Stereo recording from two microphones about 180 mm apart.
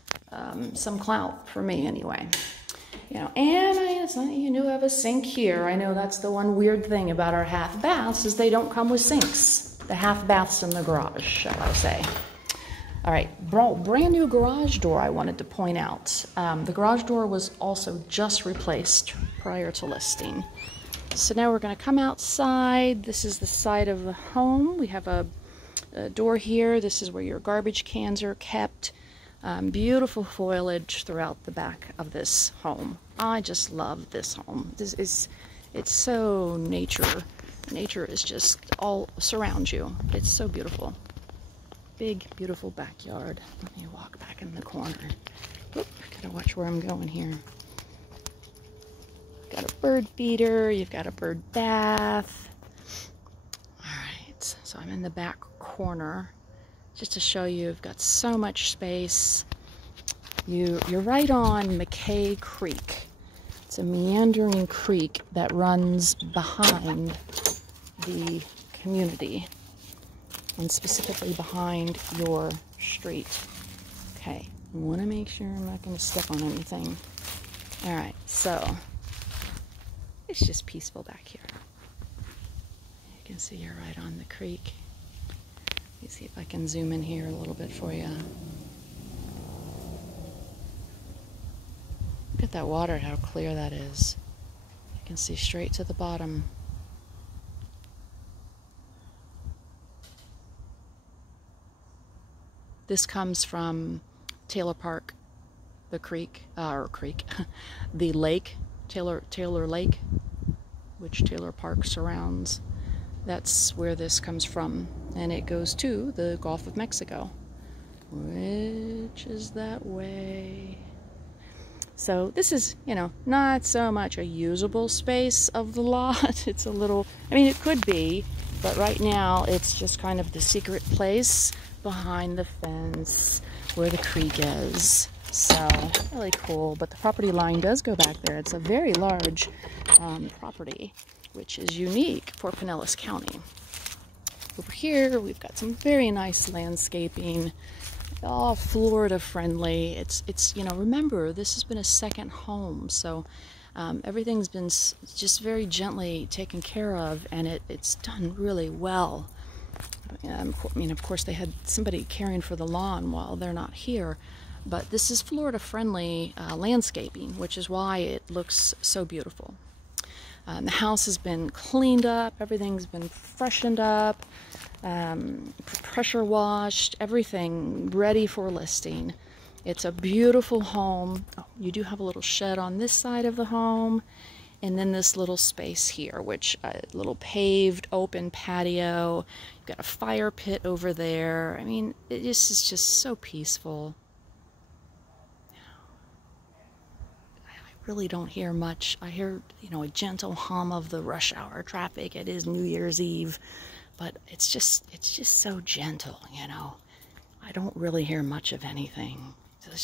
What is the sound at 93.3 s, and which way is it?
Speech, centre (ahead or behind).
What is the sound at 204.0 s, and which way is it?
Speech, centre (ahead or behind).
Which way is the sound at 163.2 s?
Centre (ahead or behind).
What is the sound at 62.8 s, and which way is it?
Speech, 15° right (ahead or behind).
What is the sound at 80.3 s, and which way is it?
Speech, 5° left (ahead or behind).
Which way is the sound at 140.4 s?
5° left (ahead or behind).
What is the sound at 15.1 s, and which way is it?
A woman's voice, 5° right (ahead or behind).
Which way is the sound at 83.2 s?
5° right (ahead or behind).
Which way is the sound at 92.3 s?
Centre (ahead or behind).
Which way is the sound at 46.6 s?
15° left (ahead or behind).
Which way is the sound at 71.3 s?
5° right (ahead or behind).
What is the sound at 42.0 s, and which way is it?
Speech, 10° right (ahead or behind).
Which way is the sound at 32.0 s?
5° right (ahead or behind).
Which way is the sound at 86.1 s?
Centre (ahead or behind).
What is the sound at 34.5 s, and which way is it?
Speech, 15° right (ahead or behind).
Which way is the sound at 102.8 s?
Centre (ahead or behind).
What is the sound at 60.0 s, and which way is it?
Speech, 5° left (ahead or behind).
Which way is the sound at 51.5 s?
15° left (ahead or behind).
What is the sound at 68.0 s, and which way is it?
Stir, 15° right (ahead or behind).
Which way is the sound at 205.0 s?
10° right (ahead or behind).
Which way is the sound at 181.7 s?
Centre (ahead or behind).